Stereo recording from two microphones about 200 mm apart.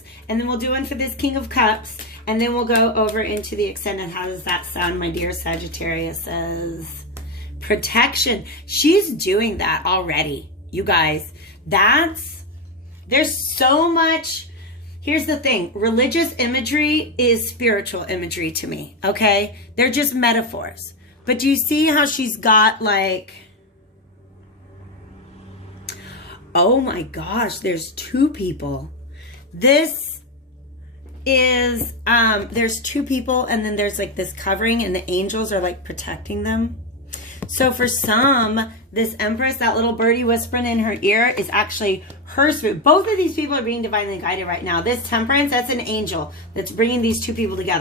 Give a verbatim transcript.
And then we'll do one for this King of Cups. And then we'll go over into the Extended. How does that sound, my dear Sagittariuses? Protection. She's doing that already, you guys. That's, there's so much. Here's the thing. Religious imagery is spiritual imagery to me, okay? They're just metaphors. But do you see how she's got like, oh my gosh, there's two people. This is, um, there's two people, and then there's like this covering, and the angels are like protecting them. So for some, this Empress, that little birdie whispering in her ear, is actually her spirit. Both of these people are being divinely guided right now. This Temperance, that's an angel that's bringing these two people together.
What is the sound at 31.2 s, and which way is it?
A woman's voice, 50° left (ahead or behind).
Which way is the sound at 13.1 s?
50° left (ahead or behind).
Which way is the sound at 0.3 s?
55° left (ahead or behind).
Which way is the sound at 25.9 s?
55° left (ahead or behind).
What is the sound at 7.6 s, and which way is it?
A woman's voice, 50° left (ahead or behind).